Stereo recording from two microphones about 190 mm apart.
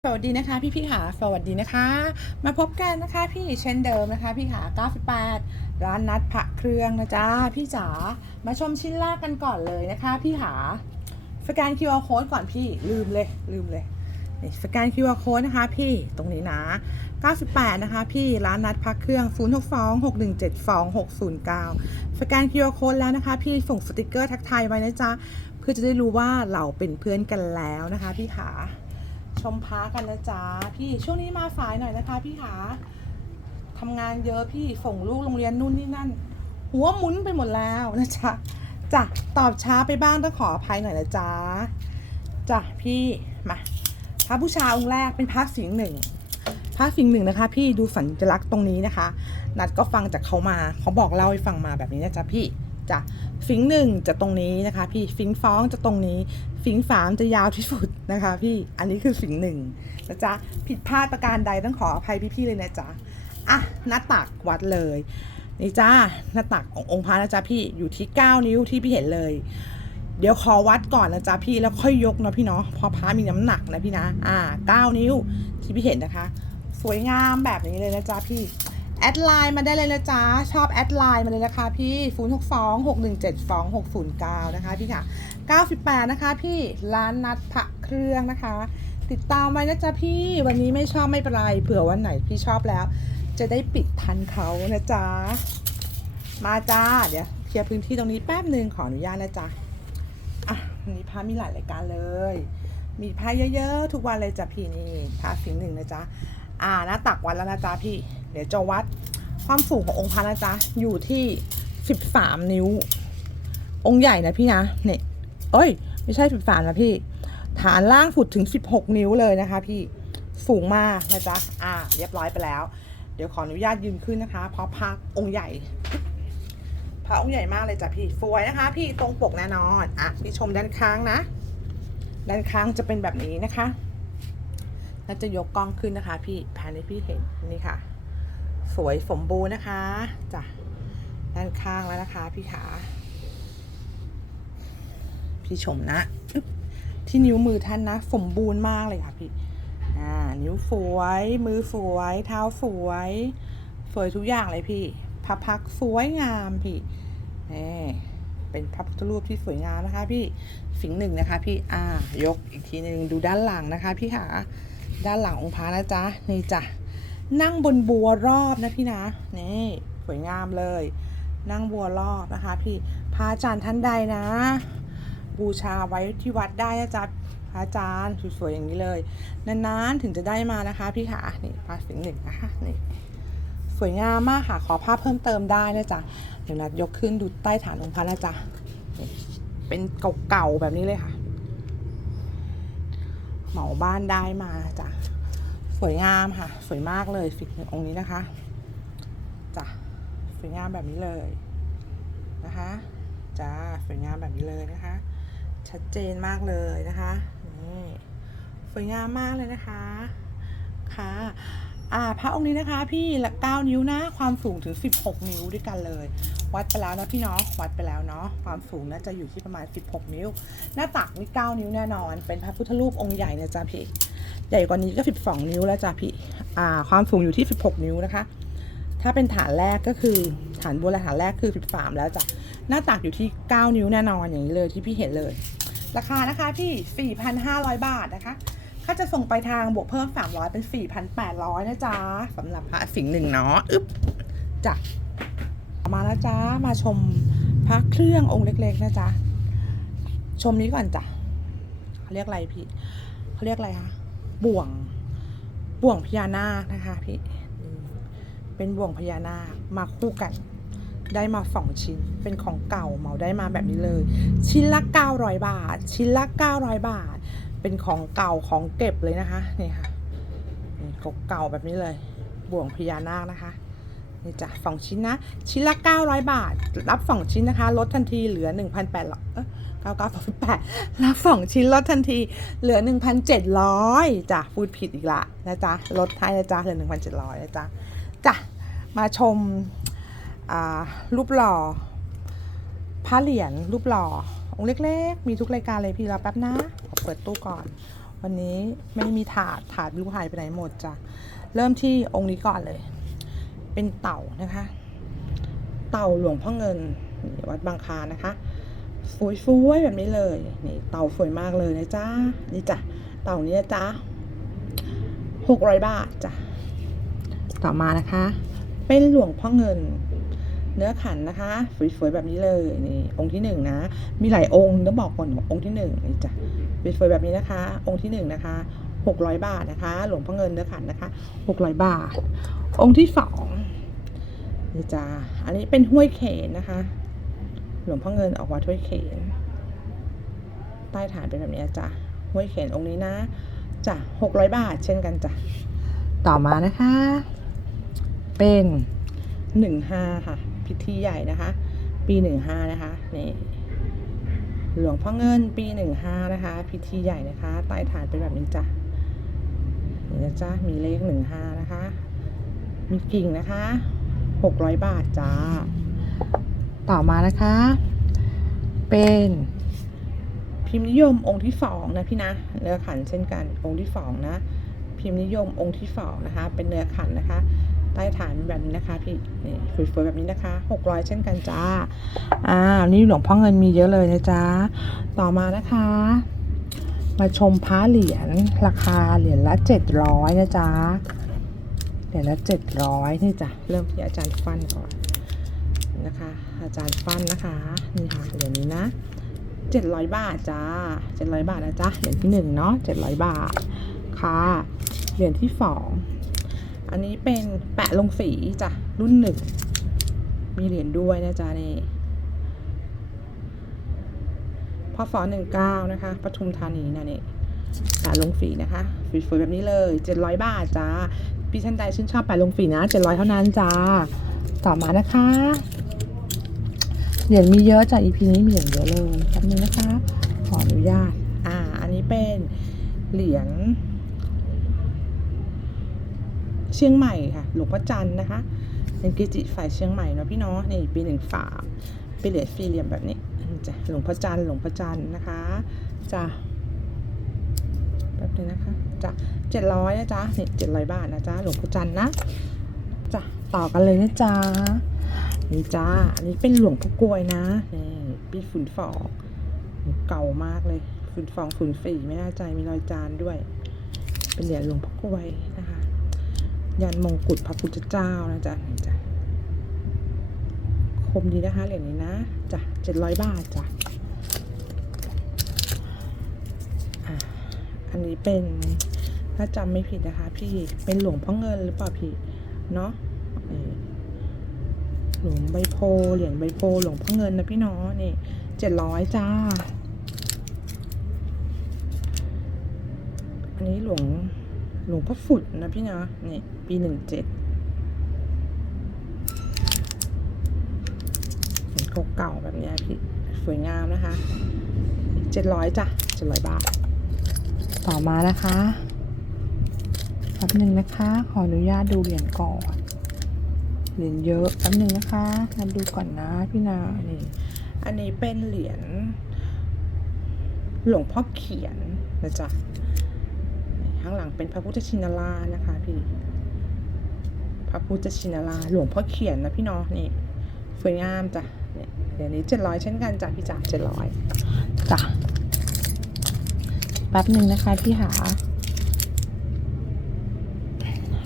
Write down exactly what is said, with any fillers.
สวัสดีนะคะพี่พี่ค่ะสวัสดีนะคะมาพบกันนะคะพี่เช่นเดิมนะคะพี่ค่ะเก้าสิบแปดร้านนัดพระเครื่องนะจ๊ะพี่จ๋ามาชมชิ้นแรกกันก่อนเลยนะคะพี่ค่ะสแกน คิว อาร์ code ก่อนพี่ลืมเลยลืมเลยนี่สแกน คิว อาร์ code นะคะพี่ตรงนี้นะเก้าสิบแปดนะคะพี่ร้านนัดพระเครื่องศูนย์ หก สอง หก หนึ่ง เจ็ด สอง หก ศูนย์ เก้าสแกน คิว อาร์ code แล้วนะคะพี่ส่งสติกเกอร์ทักทายไว้นะจ๊ะเพื่อจะได้รู้ว่าเราเป็นเพื่อนกันแล้วนะคะพี่ขาชมพากันนะจ๊ะพี่ช่วงนี้มาสายหน่อยนะคะพี่ขาทำงานเยอะพี่ส่งลูกโรงเรียนนู่นนี่นั่นหัวหมุนไปหมดแล้วนะจ๊ะจ้ะตอบช้าไปบ้างต้องขออภัยหน่อยนะจ๊ะจ้ะพี่มาพระบูชาองค์แรกเป็นพระสิงห์หนึ่งพระสิงห์หนึ่งนะคะพี่ดูสัญลักษณ์ตรงนี้นะคะนัดก็ฟังจากเขามาเขาบอกเล่าให้ฟังมาแบบนี้นะจ๊ะพี่จ้ะสิงห์หนึ่งจะตรงนี้นะคะพี่สิงห์ฟ้องจะตรงนี้สิงห์สามจะยาวที่สุดนะคะพี่อันนี้คือสิงห์หนึ่งนะจ๊ะผิดพลาดประการใดต้องขออภัยพี่ๆเลยนะจ๊ะอ่ะหน้าตักวัดเลยนี่จ้าหน้าตักขององค์พระนะจ๊ะพี่อยู่ที่เก้านิ้วที่พี่เห็นเลยเดี๋ยวขอวัดก่อนนะจ๊ะพี่แล้วค่อยยกนะพี่เนาะเพราะพระมีน้ำหนักนะพี่นะอ่าเก้านิ้วที่พี่เห็นนะคะสวยงามแบบนี้เลยนะจ๊ะพี่แอดไลน์มาได้เลยนะจ๊ะชอบแอดไลน์มาเลยนะคะพี่ศูนย์ หก สอง หก หนึ่ง เจ็ด สอง หก ศูนย์ เก้านะคะพี่ค่ะเก้าสิบแปดนะคะพี่ร้านนัดพระเครื่องนะคะติดตามไว้นะจ๊ะพี่วันนี้ไม่ชอบไม่เป็นไรเผื่อวันไหนพี่ชอบแล้วจะได้ปิดทันเขานะจ๊ะมาจ้าเดี๋ยวเคลียร์พื้นที่ตรงนี้แป๊บนึงขออนุญาตนะจ๊ะอ่ะวันนี้พระมีหลายรายการเลยมีพระเยอะๆทุกวันเลยจ้ะพี่นี่พระสิงห์หนึ่งนะจ๊ะอ่าหน้าตักวัดแล้วนะจ๊ะพี่เดี๋ยวจะวัดความสูงขององค์พระนะจ๊ะอยู่ที่สิบสามนิ้วองค์ใหญ่นะพี่นะเนี่ยเอ้ยไม่ใช่สิบสามนะพี่ฐานล่างสุดถึงสิบหกนิ้วเลยนะคะพี่สูงมากนะจ๊ะอ่าเรียบร้อยไปแล้วเดี๋ยวขออนุญาตยืนขึ้นนะคะเพราะพระองค์ใหญ่พระองค์ใหญ่มากเลยจ้ะพี่สวยนะคะพี่ตรงปกแน่นอนอ่ะพี่ชมด้านข้างนะด้านข้างจะเป็นแบบนี้นะคะแล้วจะยกกล้องขึ้นนะคะพี่แผนให้พี่เห็นนี่ค่ะสวยสมบูรณ์นะคะจ้ะด้านข้างแล้วนะคะพี่ขาพี่ชมนะที่นิ้วมือท่านนะสมบูรณ์มากเลยค่ะพี่อ่านิ้วสวยมือสวยเท้าสวยสวยทุกอย่างเลยพี่พระพักสวยงามพี่นี่เป็นพระพุทธรูปที่สวยงามนะคะพี่สิงห์หนึ่งนะคะพี่อ่ายกอีกทีหนึ่งดูด้านหลังนะคะพี่ขาด้านหลังองค์พระนะจ๊ะนี่จ้ะนั่งบนบัวรอบนะพี่นะนี่สวยงามเลยนั่งบัวรอบนะคะพี่พระอาจารย์ท่านใดนะบูชาไว้ที่วัดได้นะจ๊ะพระอาจารย์สวยๆอย่างนี้เลยนานๆถึงจะได้มานะคะพี่ค่ะนี่พระสิงห์หนึ่งนะคะนี่สวยงามมากค่ะขอภาพเพิ่มเติมได้นะจ๊ะเดี๋ยวนัดยกขึ้นดูใต้ฐานองค์พระนะจ๊ะเป็นเก่าๆแบบนี้เลยค่ะเหมาบ้านได้มาจ้ะสวยงามค่ะสวยมากเลยสิองค์นี้นะคะจ้ะสวยงามแบบนี้เลยนะคะจ้าสวยงามแบบนี้เลยนะคะชัดเจนมากเลยนะคะนี่สวยงามมากเลยนะคะค่ะอ่าพระองค์นี้นะคะพี่ละเก้านิ้วนะความสูงถึงสิบหกนิ้วด้วยกันเลยวัดไปแล้วนะพี่เนาะวัดไปแล้วเนาะความสูงน่าจะอยู่ที่ประมาณสิบหกนิ้วหน้าตักนี่เก้านิ้วแน่นอนเป็นพระพุทธรูปองค์ใหญ่นะจ๊ะพี่ใหญ่กว่านี้ก็สิบสองนิ้วแล้วจ้ะพี่อ่าความสูงอยู่ที่สิบหกนิ้วนะคะถ้าเป็นฐานแรกก็คือฐานบนและฐานแรกคือสิบสามแล้วจ้ะหน้าตักอยู่ที่เก้านิ้วแน่นอนอย่างนี้เลยที่พี่เห็นเลยราคานะคะพี่ สี่พันห้าร้อย บาทนะคะถ้าจะส่งไปทางบวกเพิ่มสามร้อยเป็น สี่พันแปดร้อย นะจ๊ะสำหรับพระสิงห์หนึ่งเนาะอึ๊บจ้ะมาแล้วจ้ามาชมพระเครื่ององค์เล็กๆนะจ๊ะชมนี้ก่อนจ้ะเขาเรียกอะไรพี่เขาเรียกอะไรคะบ่วงบ่วงพญานาคนะคะพี่เป็นบ่วงพญานาคมาคู่กันได้มาสองชิ้นเป็นของเก่าเหมาได้มาแบบนี้เลยชิ้นละเก้าร้อยบาทชิ้นละเก้าร้อยบาทเป็นของเก่าของเก็บเลยนะคะนี่ค่ะนี่เก่าๆแบบนี้เลยบ่วงพญานาคนะคะ นี่จ้ะสองชิ้นนะชิ้นละเก้าร้อยบาทรับสองชิ้นนะคะลดทันทีเหลือ หนึ่งพันแปดร้อย เอ้อเก้าร้อยเก้าสิบแปดรับสองชิ้นลดทันทีเหลือ หนึ่งพันเจ็ดร้อย จ้ะพูดผิดอีกละนะจ๊ะลดให้นะจ๊ะเหลือ หนึ่งพันเจ็ดร้อย นะจ๊ะจ้ะมาชมอ่ารูปหล่อพระเหรียญรูปหล่อองค์เล็กๆมีทุกรายการเลยพี่รอแป๊บนะขอเปิดตู้ก่อนวันนี้ไม่มีถาดถาดลูกหายไปไหนหมดจ้ะเริ่มที่องค์นี้ก่อนเลยเป็นเต่านะคะเต่าหลวงพ่อเงินวัดบางคลานนะคะสวยๆแบบนี้เลยนี่เต่าสวยมากเลยนะจ๊ะนี่จ้ะเต่านี้นะจ๊ะหกร้อยบาทจ้ะต่อมานะคะเป็นหลวงพ่อเงินเนื้อขันนะคะสวยๆแบบนี้เลยนี่องค์ที่หนึ่งนะมีหลายองค์ต้องบอกก่อนองค์ที่หนึ่งนี่จ้ะสวยๆแบบนี้นะคะองค์ที่หนึ่งนะคะหกร้อยบาทนะคะหลวงพ่อเงินเนื้อขันนะคะหกร้อยบาทองค์ที่สองนี่จ้ะอันนี้เป็นห้วยเขนนะคะหลวงพ่อเงินออกวัดห้วยเขนใต้ฐานเป็นแบบนี้จ้ะห้วยเขนองค์นี้นะจ้ะหกร้อยบาทเช่นกันจ้ะต่อมานะคะเป็นหนึ่งห้าค่ะพิธีใหญ่นะคะปีหนึ่งห้านะคะนี่หลวงพ่อเงินปีหนึ่งห้านะคะพิธีใหญ่นะคะใต้ฐานเป็นแบบนี้จ้ะนี่นะจ๊ะมีเลขหนึ่งห้านะคะมีกิ่งนะคะหกร้อยบาทจ้าต่อมานะคะเป็นพิมพ์นิยมองค์ที่สองนะพี่นะเนื้อขันเช่นกันองค์ที่สองนะพิมพ์นิยมองค์ที่สองนะคะเป็นเนื้อขันนะคะใต้ฐานแบบนี้นะคะพี่นี่สวยๆแบบนี้นะคะหกร้อยเช่นกันจ้าอ่านี่หลวงพ่อเงินมีเยอะเลยนะจ๊ะต่อมานะคะมาชมพระเหรียญราคาเหรียญละเจ็ดร้อยนะจ๊ะเหรียญละเจ็ดร้อยนี่จ้ะเริ่มที่อาจารย์ฟันก่อนนะคะอาจารย์ฟันนะคะนี่ค่ะเหรียญนี้นะเจ็ดร้อยบาทจ้าเจ็ดร้อยบาทนะจ๊ะเหรียญที่หนึ่งเนาะเจ็ดร้อยบาทค่ะเหรียญที่สองอันนี้เป็นแปะลงสีจ้ะรุ่นหนึ่งมีเหรียญด้วยนะจ๊ะนี่พศหนึ่งเก้านะคะปทุมธานีนะนี่แปะลงสีนะคะสวยๆแบบนี้เลยเจ็ดร้อยบาทจ้าพี่ท่านใดชื่นชอบแปะลงสีนะเจ็ดร้อยเท่านั้นจ้าต่อมานะคะเหรียญมีเยอะจ้ะ อี พี นี้มีเหรียญเยอะเลยแป๊บนึงนะคะขออนุญาตอ่าอันนี้เป็นเหรียญเชียงใหม่ค่ะหลวงพ่อจันทร์นะคะเป็นเกจิฝ่ายเชียงใหม่เนาะพี่เนาะนี่ปีหนึ่งฝาเป็นเหรียญสี่เหลี่ยมแบบนี้จ้ะหลวงพ่อจันทร์หลวงพ่อจันทร์นะคะจ้ะแป๊บนึงนะคะจ้ะเจ็ดร้อยนะจ๊ะนี่เจ็ดร้อยบาทนะจ๊ะหลวงพ่อจันทร์นะจ้ะต่อกันเลยนะจ๊ะนี่จ้าอันนี้เป็นหลวงพ่อกลวยนะนี่ปีฝุ่นฟองเก่ามากเลยฝุ่นฟองฝุ่นฝีไม่น่าใจมีรอยจานด้วยเป็นเหรียญหลวงพ่อกลวยนะคะยันมงกุฎพระพุทธเจ้านะจ๊ะจ้ะคมดีนะคะเหรียญนี้นะจ้ะเจ็ดร้อยบาทจ้ะอ่ะอันนี้เป็นถ้าจำไม่ผิดนะคะพี่เป็นหลวงพ่อเงินหรือเปล่าพี่เนาะหลวงใบโพเหรียญใบโพหลวงพ่อเงินนะพี่น้องนี่เจ็ดร้อยจ้าอันนี้หลวงหลวงพ่อฝุดนะพี่เนาะนี่ปีหนึ่งเจ็ดเก่าๆแบบนี้พี่สวยงามนะคะเจ็ดร้อยจ้ะเจ็ดร้อยบาทต่อมานะคะแป๊บนึงนะคะขออนุญาตดูเหรียญก่อนเหรียญเยอะแป๊บนึงนะคะมาดูก่อนนะพี่นานี่อันนี้เป็นเหรียญหลวงพ่อเขียนนะจ๊ะข้างหลังเป็นพระพุทธชินราชนะคะพี่พระพุทธชินราชหลวงพ่อเขียนนะพี่น้องนี่สวยงามจ้ะเนี่ยเหรียญนี้เจ็ดร้อยเช่นกันจ้ะพี่จ๋าเจ็ดร้อยจ้ะแป๊บนึงนะคะพี่หา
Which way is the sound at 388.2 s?
25° left (ahead or behind).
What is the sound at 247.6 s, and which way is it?
A woman's voice, 30° left (ahead or behind).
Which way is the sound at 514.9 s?
20° left (ahead or behind).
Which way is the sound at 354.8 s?
5° left (ahead or behind).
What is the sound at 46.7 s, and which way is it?
Speech, 25° left (ahead or behind).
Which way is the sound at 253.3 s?
10° left (ahead or behind).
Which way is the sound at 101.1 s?
5° left (ahead or behind).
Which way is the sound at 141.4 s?
15° left (ahead or behind).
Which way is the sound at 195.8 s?
25° left (ahead or behind).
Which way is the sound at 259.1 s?
5° left (ahead or behind).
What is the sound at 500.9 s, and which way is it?
Typing, 20° left (ahead or behind).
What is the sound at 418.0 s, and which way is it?
Speech, 20° left (ahead or behind).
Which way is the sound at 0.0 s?
20° left (ahead or behind).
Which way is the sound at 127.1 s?
50° left (ahead or behind).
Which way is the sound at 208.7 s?
20° right (ahead or behind).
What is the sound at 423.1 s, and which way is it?
Speech, 5° left (ahead or behind).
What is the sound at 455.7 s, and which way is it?
A woman's voice, 5° left (ahead or behind).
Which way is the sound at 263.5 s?
25° left (ahead or behind).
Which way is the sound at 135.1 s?
15° left (ahead or behind).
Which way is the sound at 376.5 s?
Centre (ahead or behind).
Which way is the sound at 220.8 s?
15° left (ahead or behind).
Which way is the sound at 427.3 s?
15° left (ahead or behind).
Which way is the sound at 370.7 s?
5° left (ahead or behind).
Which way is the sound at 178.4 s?
5° right (ahead or behind).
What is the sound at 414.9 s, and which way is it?
Speech, centre (ahead or behind).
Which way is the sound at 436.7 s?
Centre (ahead or behind).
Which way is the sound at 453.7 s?
5° left (ahead or behind).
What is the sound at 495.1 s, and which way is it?
Speech, centre (ahead or behind).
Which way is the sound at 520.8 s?
Centre (ahead or behind).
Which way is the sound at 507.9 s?
25° left (ahead or behind).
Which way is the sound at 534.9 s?
25° left (ahead or behind).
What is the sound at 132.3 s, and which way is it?
A woman's voice, 50° left (ahead or behind).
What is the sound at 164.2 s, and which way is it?
A woman's voice, 55° left (ahead or behind).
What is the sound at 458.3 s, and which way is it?
Speech, 5° left (ahead or behind).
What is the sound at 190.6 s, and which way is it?
Speech, 20° left (ahead or behind).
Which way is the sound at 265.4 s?
10° left (ahead or behind).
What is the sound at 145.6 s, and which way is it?
Speech, 60° left (ahead or behind).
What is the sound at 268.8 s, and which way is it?
A woman's voice, 25° left (ahead or behind).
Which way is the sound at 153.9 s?
5° left (ahead or behind).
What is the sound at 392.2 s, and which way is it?
Speech, 15° left (ahead or behind).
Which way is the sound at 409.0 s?
15° left (ahead or behind).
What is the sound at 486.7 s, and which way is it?
Speech, 15° left (ahead or behind).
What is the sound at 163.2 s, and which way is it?
Speech, 55° left (ahead or behind).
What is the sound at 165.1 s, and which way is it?
Speech, 30° left (ahead or behind).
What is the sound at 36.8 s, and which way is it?
A woman's voice, 25° left (ahead or behind).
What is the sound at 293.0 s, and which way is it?
Speech, 10° left (ahead or behind).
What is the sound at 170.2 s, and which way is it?
A woman's voice, 10° right (ahead or behind).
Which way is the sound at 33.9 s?
25° left (ahead or behind).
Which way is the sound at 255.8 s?
5° left (ahead or behind).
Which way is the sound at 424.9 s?
20° left (ahead or behind).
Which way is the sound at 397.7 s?
25° left (ahead or behind).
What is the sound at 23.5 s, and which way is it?
A woman's voice, 20° left (ahead or behind).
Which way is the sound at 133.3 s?
5° left (ahead or behind).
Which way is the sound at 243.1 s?
85° left.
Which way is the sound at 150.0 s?
5° right (ahead or behind).